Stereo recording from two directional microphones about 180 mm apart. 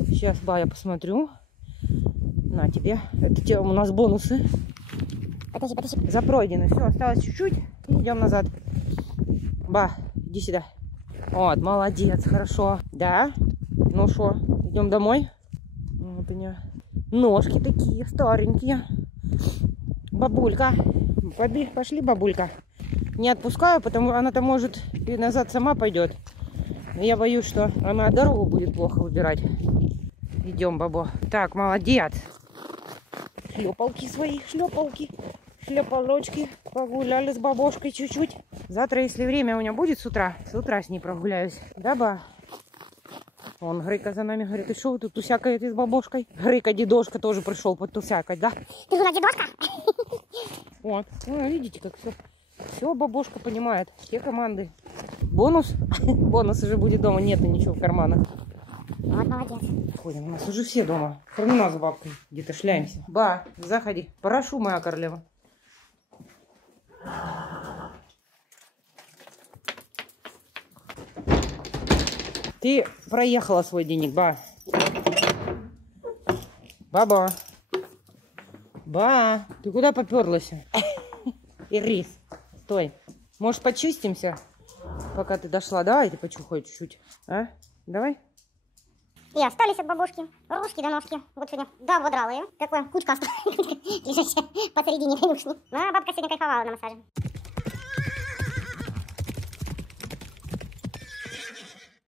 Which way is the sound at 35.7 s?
30° left (ahead or behind).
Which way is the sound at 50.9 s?
30° left (ahead or behind).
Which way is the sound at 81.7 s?
20° left (ahead or behind).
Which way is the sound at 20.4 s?
25° left (ahead or behind).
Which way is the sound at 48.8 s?
20° left (ahead or behind).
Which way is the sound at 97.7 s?
Centre (ahead or behind).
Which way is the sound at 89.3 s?
Centre (ahead or behind).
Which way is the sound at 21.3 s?
40° left (ahead or behind).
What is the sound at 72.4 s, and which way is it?
Speech, 25° left (ahead or behind).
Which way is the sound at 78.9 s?
30° left (ahead or behind).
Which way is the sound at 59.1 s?
15° left (ahead or behind).